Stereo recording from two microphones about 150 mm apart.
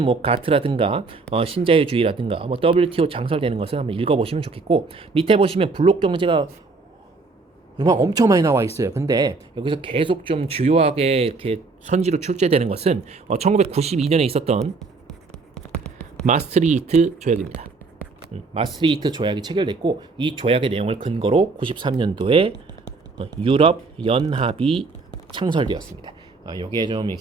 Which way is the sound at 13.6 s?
45° right (ahead or behind).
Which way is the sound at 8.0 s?
25° right (ahead or behind).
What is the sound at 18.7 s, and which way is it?
Speech, 30° right (ahead or behind).